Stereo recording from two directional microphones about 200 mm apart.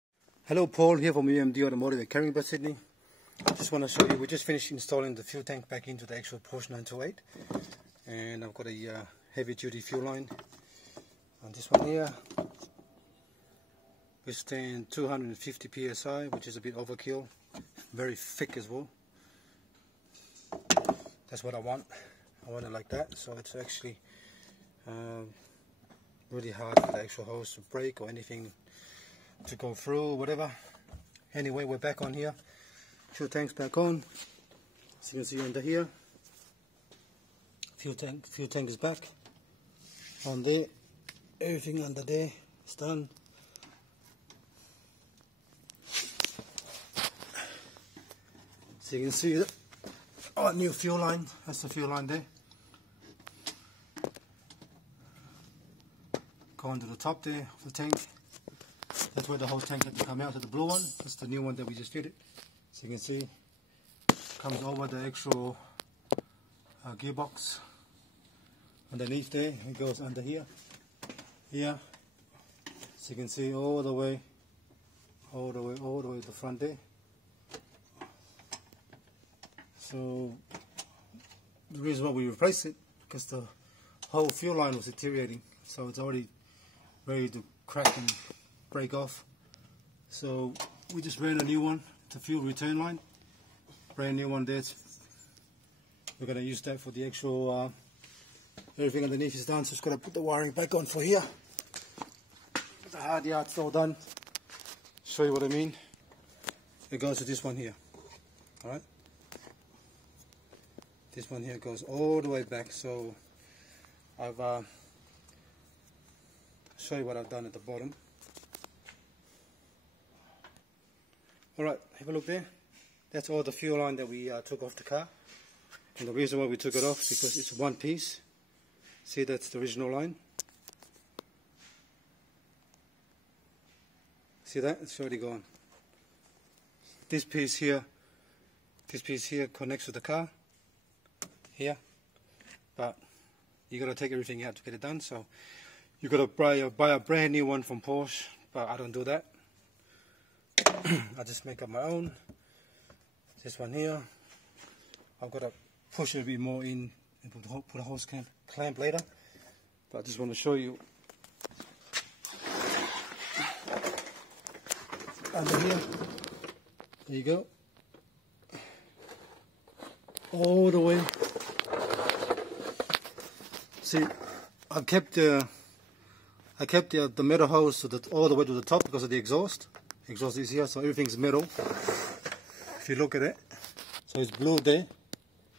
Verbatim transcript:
Hello, Paul here from E M D Automotive at Carringbird, Sydney. Just want to show you, we just finished installing the fuel tank back into the actual Porsche nine two eight, and I've got a uh, heavy duty fuel line on this one here. We stand two hundred fifty P S I, which is a bit overkill, very thick as well. That's what I want. I want it like that, so it's actually um, really hard for the actual hose to break or anything to go through or whatever. Anyway, we're back on here. Fuel tank's back on. As you can see under here, fuel tank, fuel tank is back on there. Everything under there is done. So you can see that. Oh, new fuel line. That's the fuel line there. Going to the top there of the tank. That's where the whole tank had to come out to the blue one. That's the new one that we just fitted. So you can see, comes over the actual uh, gearbox. Underneath there, it goes under here. Here. So you can see all the way, all the way, all the way to the front there. So the reason why we replaced it, because the whole fuel line was deteriorating, so it's already ready to crack and break off. So we just ran a new one, it's a fuel return line, brand new one there. We're going to use that for the actual, uh, everything underneath is done, so just got to put the wiring back on for here. The hard yard's all done. Show you what I mean. It goes to this one here, alright? This one here goes all the way back, so I've uh, show you what I've done at the bottom. Alright, have a look there. That's all the fuel line that we uh, took off the car. And the reason why we took it off, because it's one piece. See, that's the original line. See that? It's already gone. This piece here, this piece here connects to the car. Here, but you got to take everything out to get it done, so you got to buy a, buy a brand new one from Porsche, but I don't do that. I just make up my own. This one here, I've got to push it a bit more in and put, put a hose clamp, clamp later, but I just want to show you under here. There you go, all the way. See, I kept the I kept the, the metal hose so that all the way to the top because of the exhaust. Exhaust is here, so everything's metal. If you look at it, so it's blue there.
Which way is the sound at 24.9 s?
5° left (ahead or behind).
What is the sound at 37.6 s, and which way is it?
Speech, 30° left (ahead or behind).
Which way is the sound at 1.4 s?
10° left (ahead or behind).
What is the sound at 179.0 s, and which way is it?
Speech, 5° left (ahead or behind).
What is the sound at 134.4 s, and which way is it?
Speech, centre (ahead or behind).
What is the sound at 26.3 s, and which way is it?
Speech, centre (ahead or behind).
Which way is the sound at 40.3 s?
25° left (ahead or behind).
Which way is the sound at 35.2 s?
10° left (ahead or behind).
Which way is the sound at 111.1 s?
Centre (ahead or behind).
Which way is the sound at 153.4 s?
10° right (ahead or behind).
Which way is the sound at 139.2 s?
Centre (ahead or behind).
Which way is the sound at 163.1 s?
5° right (ahead or behind).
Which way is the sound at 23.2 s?
5° left (ahead or behind).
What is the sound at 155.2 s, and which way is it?
A man's voice, 30° right (ahead or behind).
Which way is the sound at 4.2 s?
5° left (ahead or behind).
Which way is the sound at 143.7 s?
Centre (ahead or behind).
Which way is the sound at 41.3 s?
35° left (ahead or behind).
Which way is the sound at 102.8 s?
Centre (ahead or behind).